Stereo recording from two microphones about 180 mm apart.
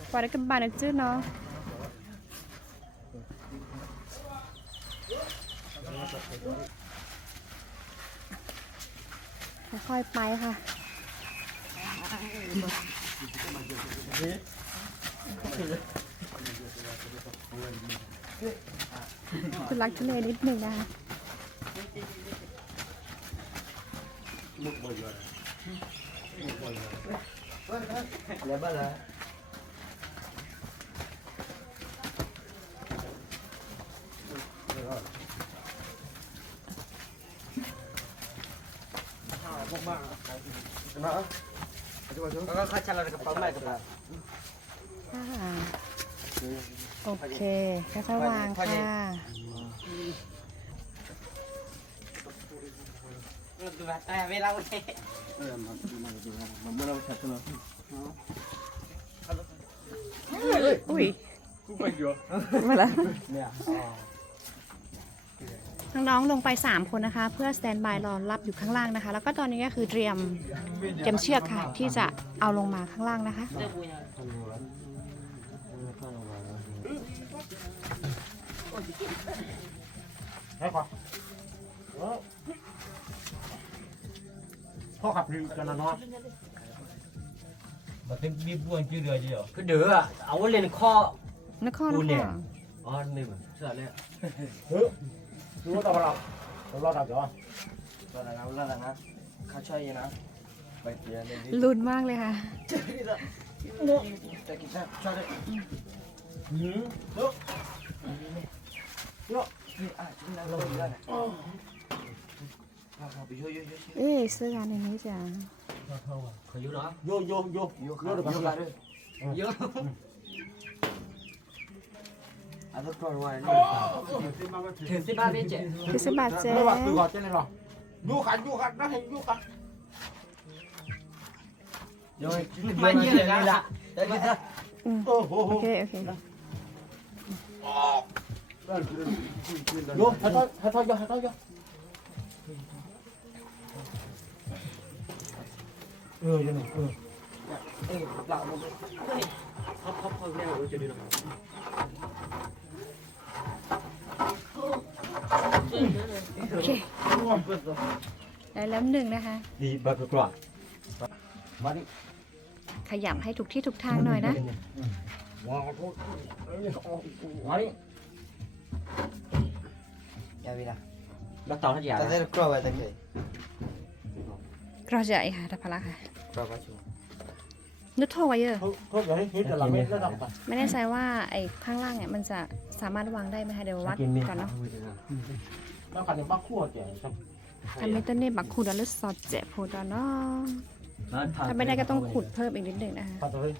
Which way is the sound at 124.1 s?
20° right (ahead or behind).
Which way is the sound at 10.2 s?
20° right (ahead or behind).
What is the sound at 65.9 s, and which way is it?
A woman's voice, 10° left (ahead or behind).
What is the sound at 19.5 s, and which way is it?
Speech, 15° right (ahead or behind).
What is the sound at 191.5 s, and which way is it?
A woman's voice, 5° left (ahead or behind).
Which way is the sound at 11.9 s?
10° right (ahead or behind).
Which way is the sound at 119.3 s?
20° right (ahead or behind).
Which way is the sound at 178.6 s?
20° right (ahead or behind).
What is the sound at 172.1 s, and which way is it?
A man's voice, 25° left (ahead or behind).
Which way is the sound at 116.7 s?
15° right (ahead or behind).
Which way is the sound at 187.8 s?
5° left (ahead or behind).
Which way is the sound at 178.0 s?
Centre (ahead or behind).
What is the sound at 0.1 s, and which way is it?
Speech, 10° right (ahead or behind).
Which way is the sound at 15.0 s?
5° left (ahead or behind).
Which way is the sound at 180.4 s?
5° left (ahead or behind).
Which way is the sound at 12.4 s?
Centre (ahead or behind).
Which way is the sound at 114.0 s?
15° right (ahead or behind).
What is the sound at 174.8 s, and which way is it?
Speech, 5° left (ahead or behind).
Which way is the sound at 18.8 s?
5° left (ahead or behind).